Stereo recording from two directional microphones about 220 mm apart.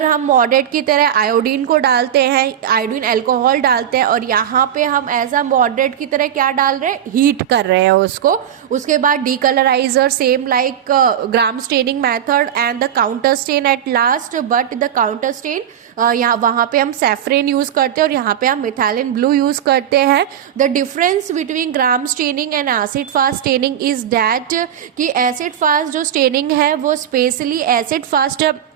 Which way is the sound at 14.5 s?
35° right (ahead or behind).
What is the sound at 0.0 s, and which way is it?
A woman's voice, 35° right (ahead or behind).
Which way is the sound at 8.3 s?
35° right (ahead or behind).